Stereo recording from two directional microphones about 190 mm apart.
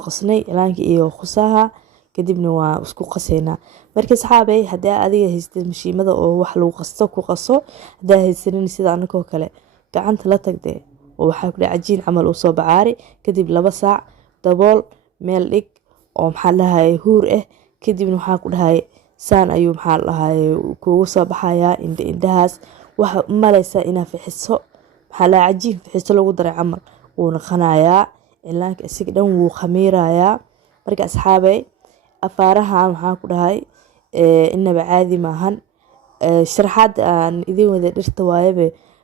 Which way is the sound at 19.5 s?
40° right (ahead or behind).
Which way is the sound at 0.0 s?
35° right (ahead or behind).